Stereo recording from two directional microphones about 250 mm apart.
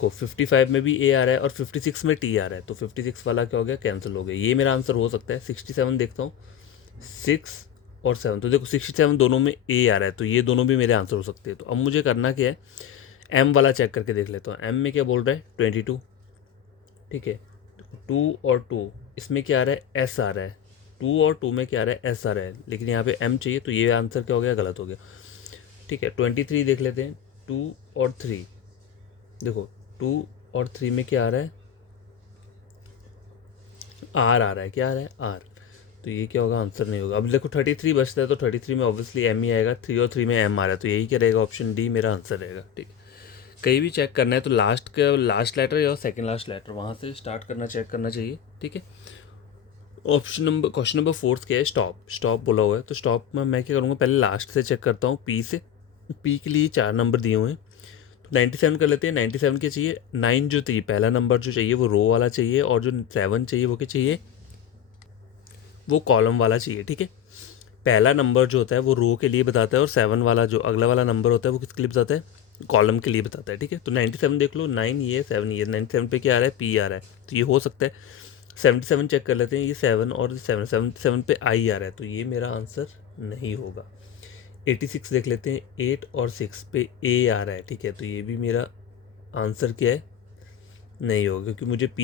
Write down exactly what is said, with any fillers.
को fifty five में भी ए आ रहा है और फिफ्टी सिक्स में टी आ रहा है, तो फिफ्टी सिक्स वाला क्या हो गया, कैंसिल हो गया। ये मेरा आंसर हो सकता है। सिक्सटी सेवन देखता हूँ, सिक्स और सेवन, तो देखो सिक्सटी सेवन दोनों में ए आ रहा है, तो ये दोनों भी मेरे आंसर हो सकते हैं। तो अब मुझे करना क्या है, एम वाला चेक करके देख लेता हूँ। एम में क्या बोल रहा है, ट्वेंटी टू, ठीक है, टू और टू, इसमें क्या आ रहा है, एस आ रहा है, टू और टू में क्या आ रहा है, एस आ रहा है, लेकिन यहाँ पे एम चाहिए, तो ये आंसर क्या हो गया, गलत हो गया। ठीक है, ट्वेंटी थ्री देख लेते हैं, टू और थ्री, देखो टू और थ्री में क्या आ रहा है, आर आ रहा है, क्या आ रहा है, आर, तो ये क्या होगा, आंसर नहीं होगा। अब देखो थर्टी थ्री बचता है, तो थर्टी थ्री में ऑब्वियसली एम ही आएगा, थ्री और थ्री में एम आ रहा है, तो यही क्या रहेगा, ऑप्शन डी मेरा आंसर रहेगा। ठीक है, कहीं भी चेक करना है तो लास्ट का लास्ट लेटर या सेकंड लास्ट लेटर वहाँ से स्टार्ट करना, चेक करना चाहिए। ठीक है, option number question number fourth क्या है, स्टॉप, स्टॉप बोला हुआ है, तो स्टॉप में मैं क्या करूँगा, पहले लास्ट से चेक करता हूँ, पी से, पी के लिए चार नंबर दिए हुए हैं, तो नाइन्टी सेवन कर लेते हैं। नाइन्टी सेवन क्या चाहिए, नाइन जो चाहिए, पहला नंबर जो चाहिए वो रो वाला चाहिए, और जो सेवन चाहिए वो क्या चाहिए, वो कॉलम वाला चाहिए। ठीक है, पहला नंबर जो होता है वो रो के लिए बताता है, और सेवन वाला जो अगला वाला नंबर होता है वो किसके लिए बताता है, कॉलम के लिए बताता है। ठीक है, तो नाइन्टी सेवन देख लो, नाइन ये, सेवन ये, नाइन्टी सेवन पे क्या आ रहा है, पी आ रहा है, तो ये हो सकता है। सेवेंटी सेवन चेक कर लेते हैं, ये सेवन और सेवन, सेवेंटी सेवन पे आई आ रहा है, तो ये मेरा आंसर नहीं होगा। एटी सिक्स देख लेते हैं, एट और सिक्स पे ए आ रहा है, ठीक है, तो ये भी मेरा आंसर क्या है, नहीं होगा, क्योंकि मुझे पी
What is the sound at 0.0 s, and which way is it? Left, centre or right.
Speech, left.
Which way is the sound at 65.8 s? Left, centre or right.
Left.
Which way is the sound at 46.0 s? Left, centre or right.
Left.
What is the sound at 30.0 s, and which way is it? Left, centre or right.
Speech, left.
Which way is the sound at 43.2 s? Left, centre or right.
Left.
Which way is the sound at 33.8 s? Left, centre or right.
Left.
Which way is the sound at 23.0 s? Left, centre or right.
Left.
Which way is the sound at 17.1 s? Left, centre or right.
Left.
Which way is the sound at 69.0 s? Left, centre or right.
Left.